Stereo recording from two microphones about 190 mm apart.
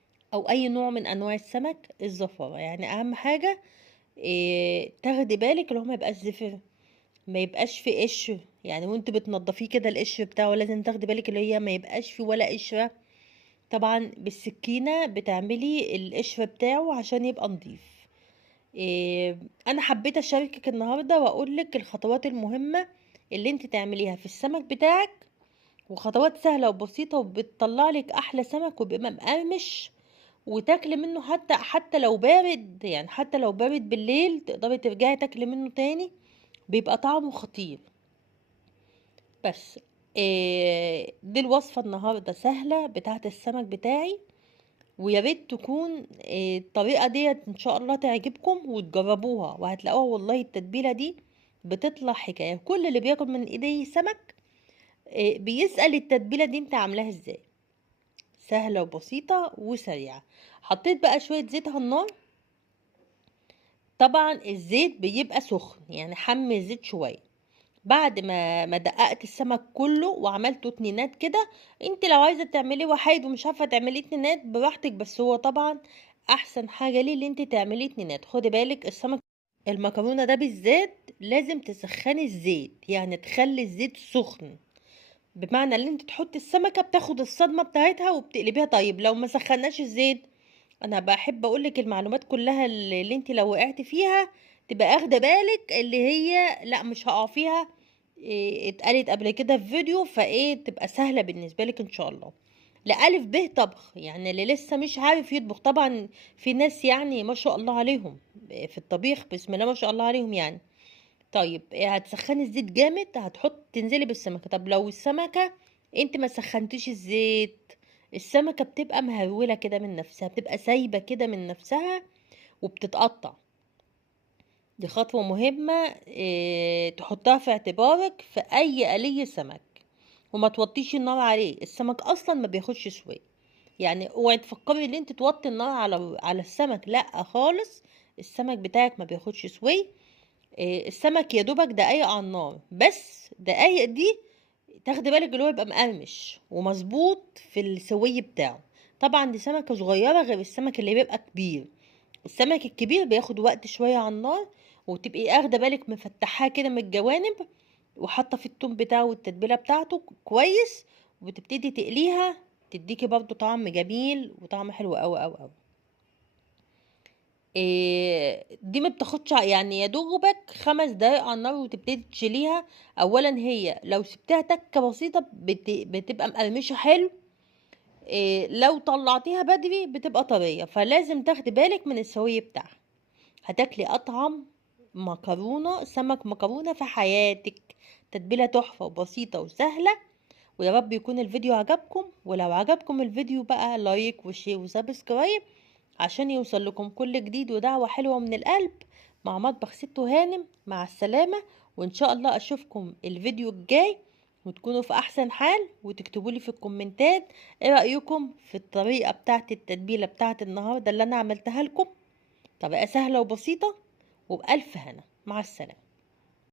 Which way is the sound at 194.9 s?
40° right (ahead or behind).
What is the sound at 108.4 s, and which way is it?
Speech, 40° right (ahead or behind).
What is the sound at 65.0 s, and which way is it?
A woman's voice, 35° right (ahead or behind).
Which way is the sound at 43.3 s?
35° right (ahead or behind).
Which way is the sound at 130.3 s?
30° right (ahead or behind).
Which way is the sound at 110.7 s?
30° right (ahead or behind).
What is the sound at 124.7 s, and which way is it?
A woman's voice, 35° right (ahead or behind).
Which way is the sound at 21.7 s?
40° right (ahead or behind).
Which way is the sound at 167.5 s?
35° right (ahead or behind).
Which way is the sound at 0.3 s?
35° right (ahead or behind).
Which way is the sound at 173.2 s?
35° right (ahead or behind).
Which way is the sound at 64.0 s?
35° right (ahead or behind).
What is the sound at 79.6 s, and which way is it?
A woman's voice, 45° right (ahead or behind).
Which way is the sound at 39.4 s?
35° right (ahead or behind).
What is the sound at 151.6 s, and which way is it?
A woman's voice, 40° right (ahead or behind).